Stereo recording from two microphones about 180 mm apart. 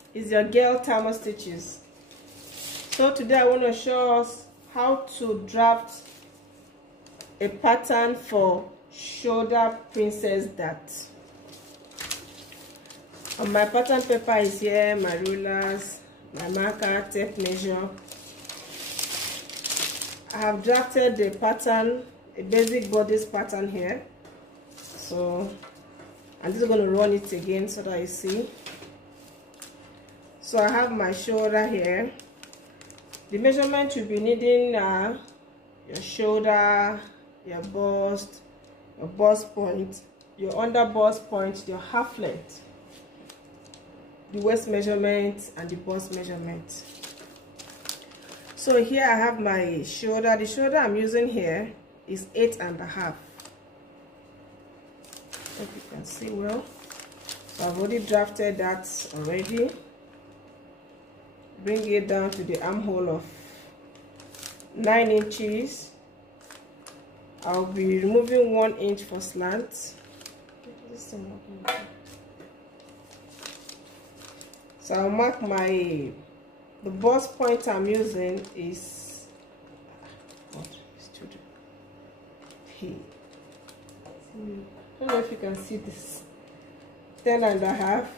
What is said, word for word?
is your girl Thelma Stitches. So today I want to show us how to draft a pattern for shoulder princess dart. And my pattern paper is here, my rulers, my marker, tape measure. I have drafted the pattern, a basic bodice pattern here. So I'm just going to run it again so that you see. So I have my shoulder here. The measurement you'll be needing are your shoulder, your bust, your bust point, your under bust point, your half length, the waist measurement, and the bust measurement. So here I have my shoulder. The shoulder I'm using here is eight and a half. Hope you can see well. So I've already drafted that already. Bring it down to the armhole of nine inches. I'll be removing one inch for slant. So I'll mark my, the bust point I'm using is, what is to do? Hey. I don't know if you can see this. Ten and a half.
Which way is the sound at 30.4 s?
45° left (ahead or behind).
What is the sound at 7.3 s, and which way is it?
A woman's voice, 40° left (ahead or behind).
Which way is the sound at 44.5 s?
45° left (ahead or behind).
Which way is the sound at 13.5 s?
40° left (ahead or behind).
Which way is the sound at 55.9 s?
45° left (ahead or behind).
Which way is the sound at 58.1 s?
40° left (ahead or behind).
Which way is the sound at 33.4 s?
40° left (ahead or behind).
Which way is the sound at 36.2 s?
40° left (ahead or behind).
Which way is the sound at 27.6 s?
40° left (ahead or behind).